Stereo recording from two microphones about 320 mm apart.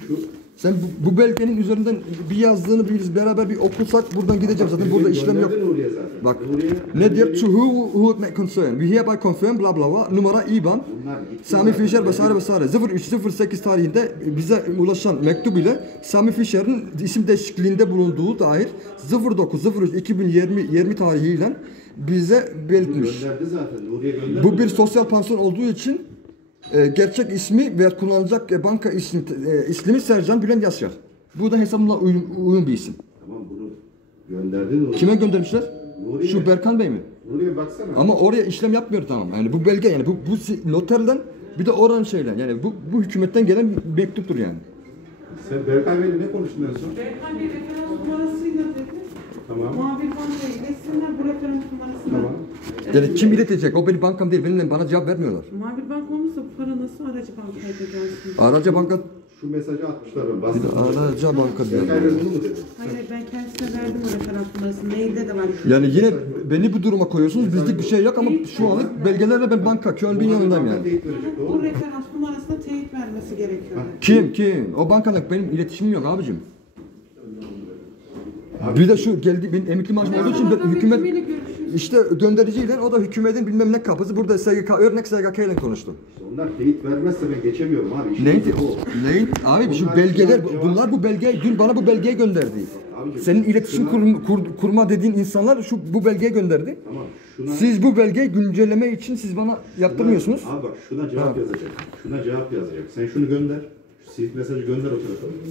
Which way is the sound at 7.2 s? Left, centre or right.
Right.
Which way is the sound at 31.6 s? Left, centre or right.
Right.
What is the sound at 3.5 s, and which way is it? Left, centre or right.
Speech, right.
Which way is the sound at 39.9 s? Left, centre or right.
Right.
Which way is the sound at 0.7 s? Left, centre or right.
Right.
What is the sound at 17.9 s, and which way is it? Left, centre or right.
Speech, right.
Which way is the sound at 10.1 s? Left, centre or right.
Right.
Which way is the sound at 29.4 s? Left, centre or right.
Right.